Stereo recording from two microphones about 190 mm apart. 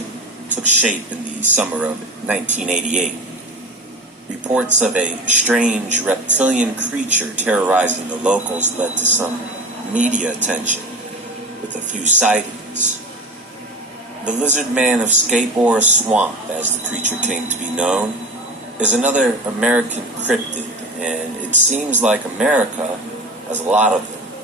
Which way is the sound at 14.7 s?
5° right (ahead or behind).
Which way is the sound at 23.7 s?
5° right (ahead or behind).